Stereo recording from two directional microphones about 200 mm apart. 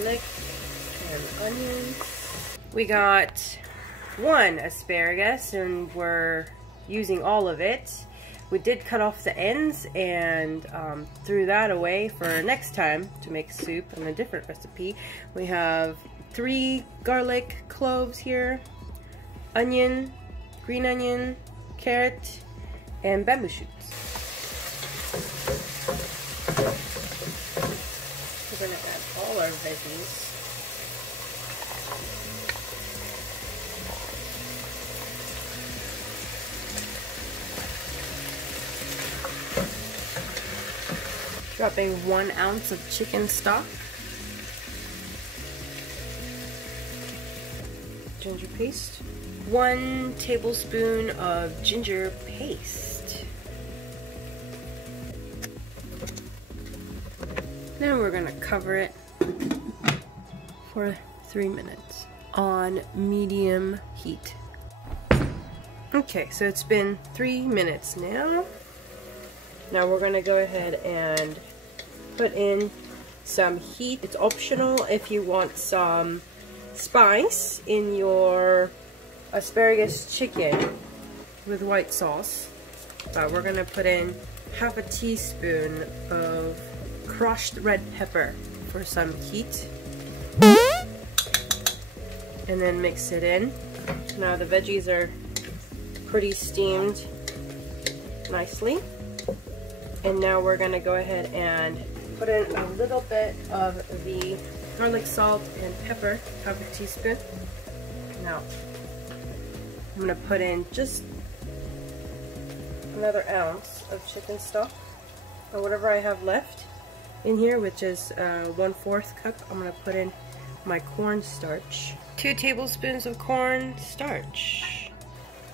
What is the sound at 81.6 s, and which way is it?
Speech, 60° right (ahead or behind).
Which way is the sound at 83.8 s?
60° right (ahead or behind).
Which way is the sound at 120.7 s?
60° right (ahead or behind).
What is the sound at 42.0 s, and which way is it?
Speech, 60° right (ahead or behind).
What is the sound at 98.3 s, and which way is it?
Speech, 25° right (ahead or behind).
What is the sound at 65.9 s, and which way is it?
Speech, 55° right (ahead or behind).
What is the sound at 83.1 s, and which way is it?
Speech, 55° right (ahead or behind).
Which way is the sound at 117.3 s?
55° right (ahead or behind).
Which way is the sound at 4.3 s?
10° right (ahead or behind).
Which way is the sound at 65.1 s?
Centre (ahead or behind).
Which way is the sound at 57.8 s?
55° right (ahead or behind).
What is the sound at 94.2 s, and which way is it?
Speech, 30° right (ahead or behind).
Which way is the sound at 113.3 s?
20° right (ahead or behind).